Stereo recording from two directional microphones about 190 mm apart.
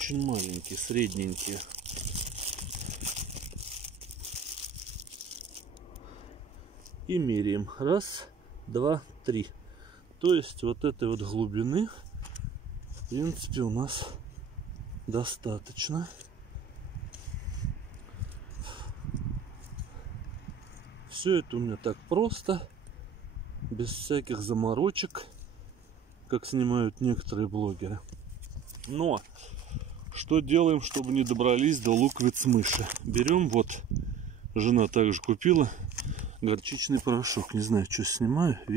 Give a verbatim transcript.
очень маленькие, средненькие. И меряем. Раз, два, три. То есть вот этой вот глубины, в принципе, у нас достаточно. Все это у меня так просто, без всяких заморочек, как снимают некоторые блогеры. Но что делаем, чтобы не добрались до луковиц мыши? Берем, вот, жена также купила горчичный порошок. Не знаю, что снимаю.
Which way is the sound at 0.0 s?
40° right (ahead or behind).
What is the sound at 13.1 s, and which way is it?
Speech, 15° right (ahead or behind).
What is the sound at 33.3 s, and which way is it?
Speech, 40° right (ahead or behind).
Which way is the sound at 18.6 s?
25° right (ahead or behind).